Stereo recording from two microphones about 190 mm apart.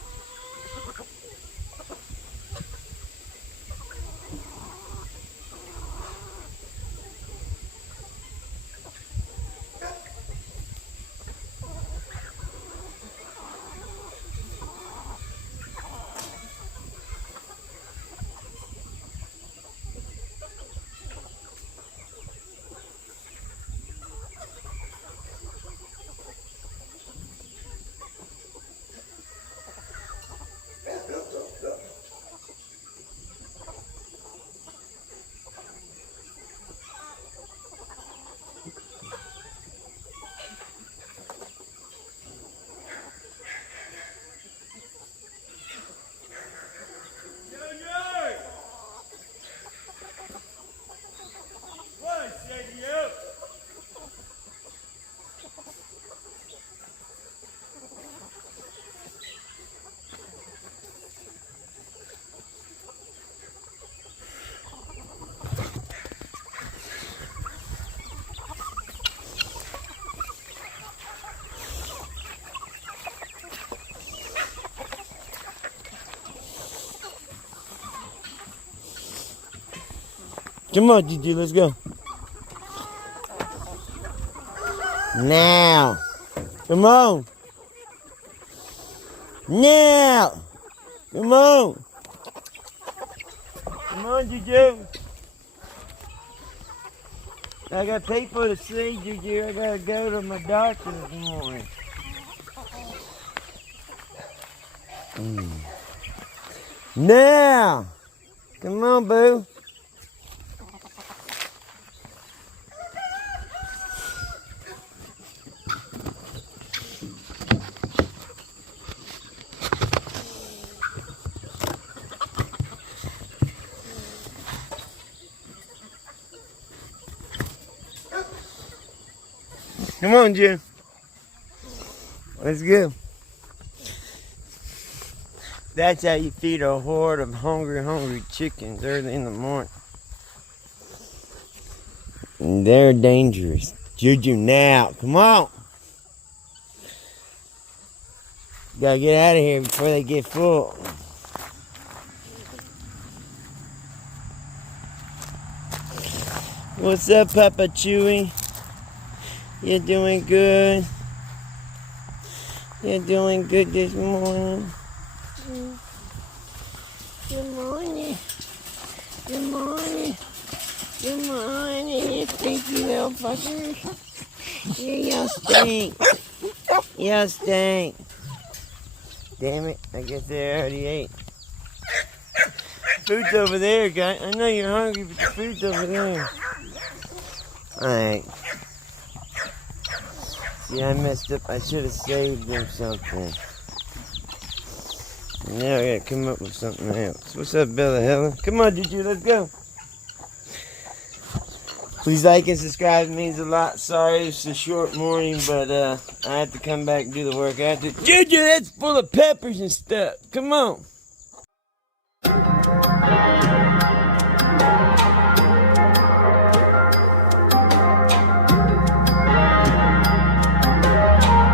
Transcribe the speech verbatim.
Come on, Gigi, let's go. Now. Come on. Now. Come on. Come on, Gigi. I got people to see, Gigi. I gotta go to my doctor this morning. Mm. Now. Come on, boo. Come on, Jim. Let's go. That's how you feed a horde of hungry, hungry chickens early in the morning. And they're dangerous. Juju, now. Come on. You gotta get out of here before they get full. What's up, Papa Chewy? You're doing good. You're doing good this morning. Good morning. Good morning. Good morning, you stinky little fuckers. You y'all stink. Y'all stink. Damn it, I guess they already ate. Food's over there, guy. I know you're hungry, but the food's over there. Alright. See, I messed up. I should have saved them something. Now I gotta come up with something else. What's up, Bella Helen? Come on, Juju, let's go. Please like and subscribe. It means a lot. Sorry it's a short morning, but uh, I have to come back and do the work after. Juju, that's full of peppers and stuff. Come on.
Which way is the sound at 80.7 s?
30° left (ahead or behind).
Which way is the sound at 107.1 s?
25° left (ahead or behind).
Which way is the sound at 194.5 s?
70° left (ahead or behind).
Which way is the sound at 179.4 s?
15° right (ahead or behind).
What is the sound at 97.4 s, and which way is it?
Chicken, 20° left (ahead or behind).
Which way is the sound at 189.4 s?
20° left (ahead or behind).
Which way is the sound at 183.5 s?
Centre (ahead or behind).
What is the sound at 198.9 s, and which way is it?
Speech, 30° right (ahead or behind).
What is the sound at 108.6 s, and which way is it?
Speech, 15° left (ahead or behind).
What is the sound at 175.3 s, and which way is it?
Speech, 20° right (ahead or behind).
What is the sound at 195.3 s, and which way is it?
Speech, centre (ahead or behind).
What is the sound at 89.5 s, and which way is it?
Speech, 25° left (ahead or behind).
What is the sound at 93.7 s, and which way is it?
Speech, 20° right (ahead or behind).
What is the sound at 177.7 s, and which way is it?
Speech, 5° right (ahead or behind).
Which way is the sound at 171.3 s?
5° right (ahead or behind).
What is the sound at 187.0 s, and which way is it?
Chicken, centre (ahead or behind).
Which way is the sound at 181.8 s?
60° left (ahead or behind).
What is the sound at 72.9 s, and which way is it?
Chicken, 5° right (ahead or behind).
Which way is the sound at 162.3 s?
30° left (ahead or behind).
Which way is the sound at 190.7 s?
15° right (ahead or behind).